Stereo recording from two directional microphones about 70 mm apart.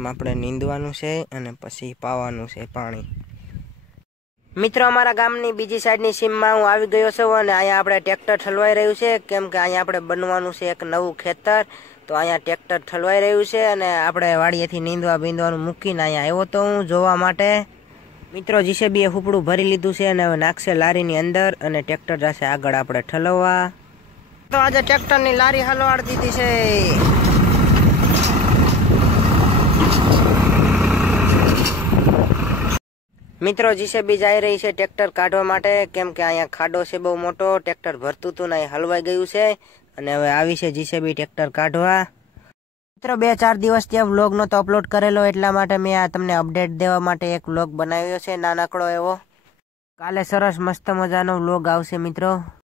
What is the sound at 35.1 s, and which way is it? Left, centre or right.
Speech, left.